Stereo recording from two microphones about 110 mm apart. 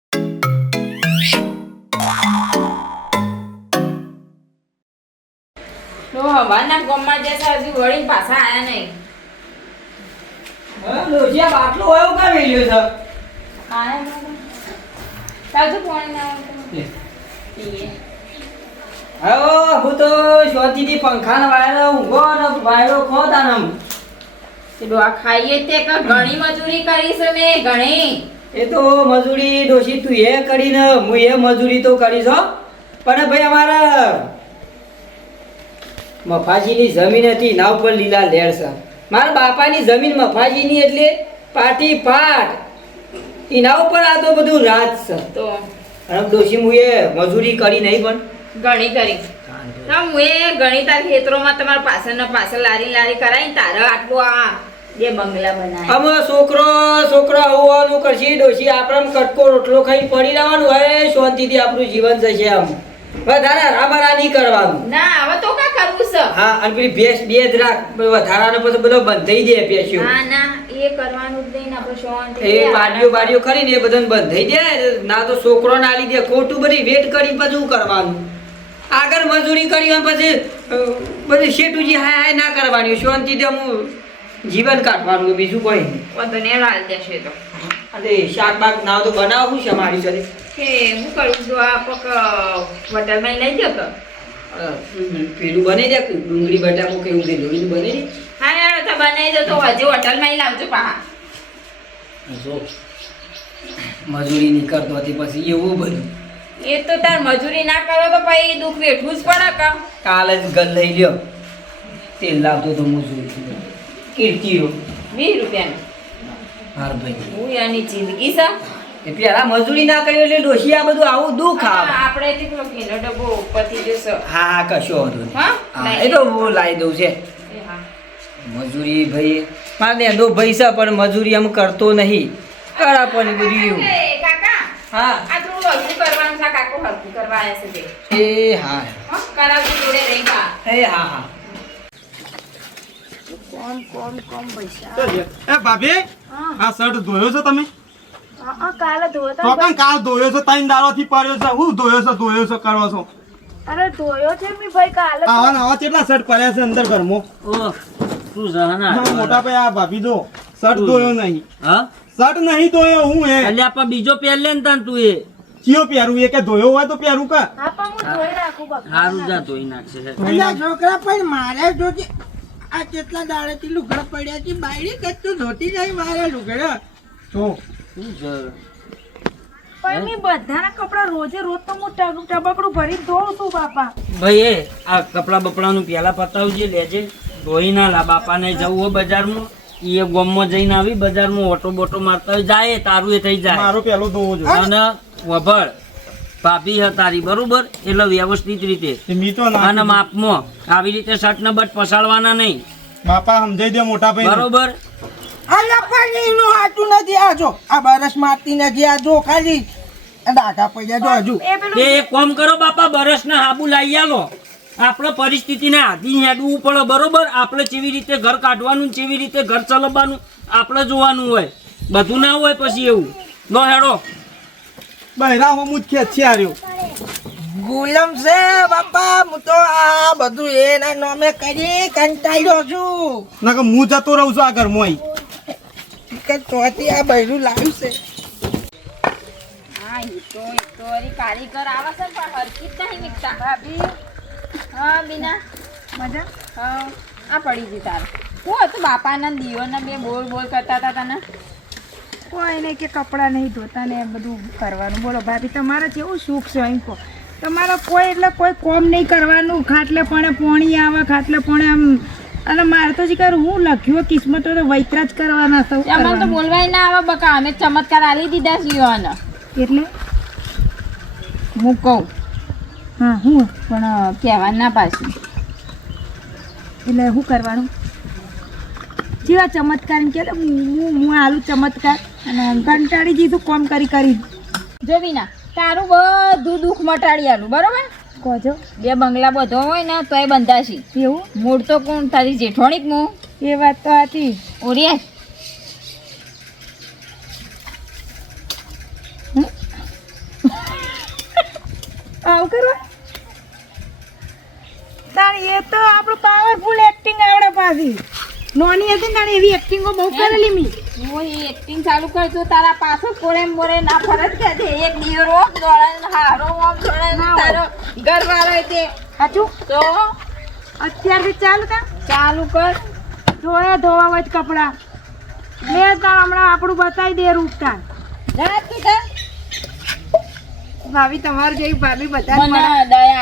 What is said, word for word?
તો હવાના ગોમમાં જતા હજી વળી પાછા આયા નહીં. હા લોજિયા બાટલો હોય કા વેલ્યો છે આયા ન તાજો ફોન ના આવે પીએ. આવો હું તો શોધીથી પંખાનો વાયરો ઊંઘો ને વાયરો ખોદાનમ એ દો આ ખાઈએ તે ક ઘણી મજૂરી કરી છે મે ઘણી. એ તો મજૂરી દોશી તું એ કરી ને હું એ મજૂરી તો કરી છો પણ ભાઈ અમારા મફાજીની જમીન હતી ના ઉપર લીલા લેર છે. મારા બાપાની જમીન મફાજીની એટલે પાટી પાટ એના ઉપર આ તો બધું રાજ છે. તો અને દોશી હું એ મજૂરી કરી નહીં પણ ઘણી કરી તમ એ ઘણી તાર ખેતરોમાં તમાર પાછળ ને પાછળ લારી લારી કરાઈ તારે આટલું આ બે બંગલા બનાવ્યા. અમે છોકરો છોકરો આવવાનું કરશી દોશી આપણને કટકો રોટલો ખાઈ પડી રહેવાનું હોય શાંતિથી આપણું જીવન જશે. આમ વધારે રામારા નહીં કરવાનું ના. હવે તો કા કરવું છે. હા અને પેલી ભેંસ બે જ રાખ વધારાનો પછી બધો બંધાઈ દે પેશ્યો. ના ના એ કરવાનું જ નહીં આપણે શાંતિ એ બાડીઓ બાડીઓ કરીને એ બધાને બંધાઈ દે ના તો છોકરો ના આલી દે ખોટું બધી વેટ કરી પછી કરવાનું. આગળ મજૂરી કરી હોય પછી બધી શેઠુજી હાય હાય ના કરવાની શાંતિથી હું જીવન કાઢવાનું બીજું કોઈ નહીં. ને હાલ દેશે તો અરે શાક બાક ના તો બનાવું છે મારી સાથે કે હું કરું જો આ પક હોટલમાં લઈ જાવ તો પેલું બની દે ડુંગળી બટાકો કેવું કે લોહીનું બની દે. હા યાર તો બનાવી દો તો હજી હોટલમાં લાવજો પા જો મજૂરી નહીં કરતો હતી પછી એવું બધું એ તો તાર મજૂરી ના કરો તો પછી દુઃખ વેઠવું જ પડે કા. કાલે જ ગલ લઈ લ્યો તેલ લાવતો તો મજૂરી કીર્તિઓ વીસ રૂપિયાની હાર ભાઈ હું યાની જિંદગી છે એ પેલા મજૂરી ના કરી એટલે ડોશી આ બધું આવું દુઃખ આવે. આપણે એટલો ઘીનો ડબ્બો ઉપરથી જશે. હા કશો વાંધો નહીં. હા એ તો હું લાવી દઉં છે. મજૂરી ભાઈ મારે નેદો ભાઈ છે પણ મજૂરી આમ કરતો નહીં કરા પણ બધું કાકા હા આ થોડું હલકું કરવાનું છે કાકો હલકું કરવા આવ્યા છે તે એ હા હા કરાવજો જોડે રહી કા એ હા હા કોમ કોમ કોમ પૈસા એ ભાભી આ શર્ટ ધોયો છો તમે? હા કાલે ધોયો તો કાકા કાલ ધોયો છો ત્રણ દાડોથી પડ્યો છે હું ધોયો છો ધોયો છો કરો છો? અરે ધોયો છે મી ભાઈ કાલે આવા આવા કેટલા શર્ટ પડ્યા છે અંદર ઘરમાં. ઓ તું જહાના મોટા ભાઈ આ ભાભી દો શર્ટ ધોયો નહીં. હા શર્ટ નહીં ધોયો હું એ એટલે આપા બીજો પહેર લે ને તન તું એ કયો પહેરું એ કે ધોયો હોય તો પહેરું કા? હા પણ હું ધોઈ રાખું બાપા. હારું જા ધોઈ નાખશે એટલે છોકરા પણ મારે જોજે આ કેટલા દાડેથી લુગડા પડ્યા છે બાયડી કચ્ચું ધોતી જાય મારે લુગડા તો શું છે પણ મે બધાના કપડા રોજે રોજ તો હું ટબકડું ભરી ધોઉં છું બાપા. ભાઈ આ કપડા બપડાનું પેલા પતાવજે, લેજે ધોઈ ના લા. બાપાને જવું હોય બજારમાં, એ ગામમાં જઈને આવી બજારમાં ઓટો બોટો મારતા જાય, તારું એ થઈ જાય. મારું પેલું ધોવું જોઈએ. અને વભળ ભાભી હ તારી બરોબર, એટલે વ્યવસ્થિત રીતે અને માપમાં આવી રીતે શર્ટ ને બટ પસાડવાના નહીં. બાપા સમજાઈ દે મોટા ભાઈ બરોબર. અલા પાણી નું હાટું નથી. આ જો આ બરસ મારતી નથી. આ જો ખાલી ડાકા પૈયા જો હજુ એ કોમ કરો બાપા, બરસ ના હાબુ લાવી આલો. આપણે પરિસ્થિતિને આધીન હેડવું પડે બરોબર. આપણે કેવી રીતે ઘર કાઢવાનું, કેવી રીતે ઘર ચલાવવાનું આપણે જોવાનું હોય, બધું ના હોય પછી એવું. નો હેડો બહેરા હું મુજ ખેંચી આવ્યો. ગુલામ છે બાપા, હું તો આ બધું એના નામે કરી કંટાળ્યો છું. ના કે હું જતો રહું છું આ ઘરમાં. કે તોથી આ બહેરું લાવ્યું છે. હા ઈ તો ઈ તો રી કારીગર આવા છે પણ હરકી નહીં નીકતા. ભાભી હા બીના મજા. હા આ પડી ગઈ તાર. હું હતું બાપાના દીવોના બે બોલ બોલ કરતા હતા તને. કોઈ નહીં કે કપડાં નહીં ધોતા ને એમ બધું કરવાનું. બોલો ભાભી તમારે કેવું સુખ છે એમ કહો. તમારે કોઈ એટલે કોઈ કોમ નહીં કરવાનું. ખાટલે પણ પોણી આવે, ખાટલે પણ આમ. અને મારે તો જીકર હું લખ્યું કિસ્મતો તો વૈતરા જ કરવાના છે. અમને તો બોલવાય ના આવે બકા, અમે ચમત્કાર આલી દીધા છીએ. એટલે હું કહું હા હું પણ કહેવાનું ના પાછું. એટલે શું કરવાનું? જેવા ચમત્કાર કે હું હું આલું ચમત્કાર. અને કંટાળી દીધું કોમ કરી કરી. જો વિના તારું બધું દુઃખ મટાડી આલું બરોબર. કહો બે બંગલા બધો હોય ને તો એ બંધાશી. એવું મૂળ તો કોણ તારી જેઠોણી જ હું. એ વાત તો હતી. ઓરિયા આવું કરવા તારી એ તો આપણું પાવરફુલ એક્ટિંગ આવડે પાછી. નોની હતી ને એવી એક્ટિંગો બહુ કરેલી મી. હું એ એક્ટિંગ ચાલુ કરજો તારા પાછો કોરે મોરે ના ફરજ કે છે. એક દીરો દોડે હારો ઓમ દોડે તારો ઘરવાળો તે સાચું તો અત્યારથી ચાલુ તા ચાલુ કર. ધોયા ધોવા વચ કપડા લે તાર હમણાં આપણું બતાવી દે રૂપતા. જા તું જા ભાભી તમારું જેવી ભાભી બધા મને દયા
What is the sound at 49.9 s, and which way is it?
A woman's voice, 5° right (ahead or behind).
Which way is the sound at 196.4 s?
25° left (ahead or behind).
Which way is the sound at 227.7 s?
15° left (ahead or behind).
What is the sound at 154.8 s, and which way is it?
Speech, 25° left (ahead or behind).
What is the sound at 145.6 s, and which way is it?
A man's voice, 90° left.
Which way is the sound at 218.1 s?
15° left (ahead or behind).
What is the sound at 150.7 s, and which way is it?
Speech, 65° left (ahead or behind).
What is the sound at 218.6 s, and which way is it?
Speech, 25° left (ahead or behind).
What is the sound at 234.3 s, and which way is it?
Speech, 40° left (ahead or behind).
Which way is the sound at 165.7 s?
70° left (ahead or behind).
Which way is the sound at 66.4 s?
35° left (ahead or behind).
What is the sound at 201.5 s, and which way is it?
Speech, 40° left (ahead or behind).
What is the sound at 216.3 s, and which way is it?
Speech, 20° left (ahead or behind).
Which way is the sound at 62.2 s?
35° left (ahead or behind).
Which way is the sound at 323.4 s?
20° left (ahead or behind).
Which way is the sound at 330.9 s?
20° left (ahead or behind).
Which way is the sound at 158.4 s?
30° left (ahead or behind).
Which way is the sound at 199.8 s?
30° left (ahead or behind).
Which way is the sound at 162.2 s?
75° left (ahead or behind).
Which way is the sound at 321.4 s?
30° left (ahead or behind).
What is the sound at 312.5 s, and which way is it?
Speech, 15° left (ahead or behind).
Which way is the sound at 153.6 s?
15° left (ahead or behind).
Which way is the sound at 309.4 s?
5° left (ahead or behind).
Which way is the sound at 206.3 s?
15° left (ahead or behind).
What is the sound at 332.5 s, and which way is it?
Speech, 15° left (ahead or behind).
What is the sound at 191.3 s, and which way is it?
Speech, 50° left (ahead or behind).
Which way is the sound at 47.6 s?
35° left (ahead or behind).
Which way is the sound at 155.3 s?
55° left (ahead or behind).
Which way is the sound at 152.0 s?
35° left (ahead or behind).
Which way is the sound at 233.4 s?
50° left (ahead or behind).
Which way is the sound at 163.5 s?
50° left (ahead or behind).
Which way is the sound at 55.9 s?
45° left (ahead or behind).